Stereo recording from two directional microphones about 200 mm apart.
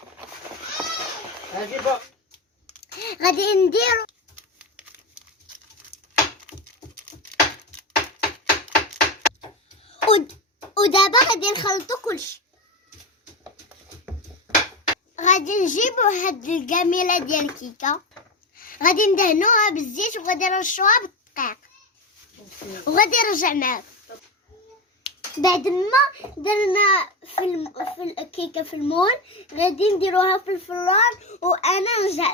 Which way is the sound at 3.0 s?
50° left (ahead or behind).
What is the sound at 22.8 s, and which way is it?
A child's voice, 45° left (ahead or behind).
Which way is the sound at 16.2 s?
40° left (ahead or behind).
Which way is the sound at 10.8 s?
25° left (ahead or behind).